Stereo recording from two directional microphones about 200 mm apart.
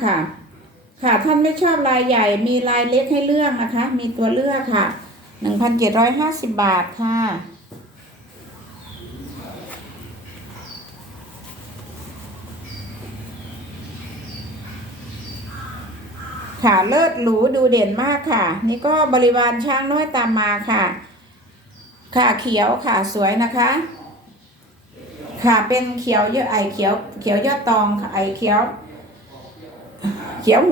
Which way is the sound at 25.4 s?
15° right (ahead or behind).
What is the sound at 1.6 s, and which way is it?
A woman's voice, 30° right (ahead or behind).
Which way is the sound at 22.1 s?
20° right (ahead or behind).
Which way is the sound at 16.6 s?
20° right (ahead or behind).